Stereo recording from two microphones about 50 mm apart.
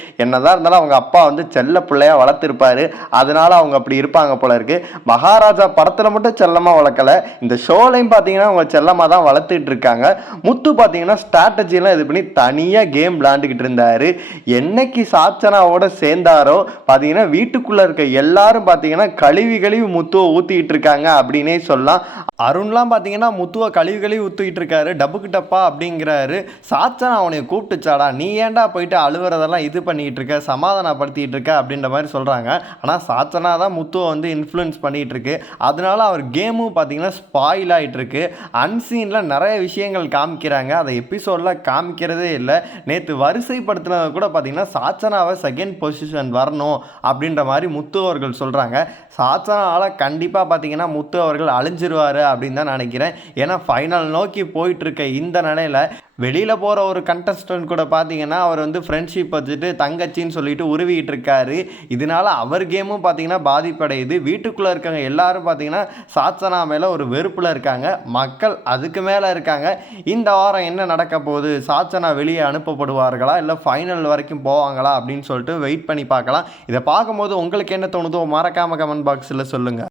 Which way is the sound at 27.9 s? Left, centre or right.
Right.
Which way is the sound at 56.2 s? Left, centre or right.
Right.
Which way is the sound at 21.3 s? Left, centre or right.
Right.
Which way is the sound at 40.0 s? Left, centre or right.
Right.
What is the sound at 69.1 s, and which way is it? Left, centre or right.
Speech, right.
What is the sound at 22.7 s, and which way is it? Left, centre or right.
A man's voice, centre.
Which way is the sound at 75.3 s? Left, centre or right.
Centre.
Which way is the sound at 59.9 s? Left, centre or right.
Right.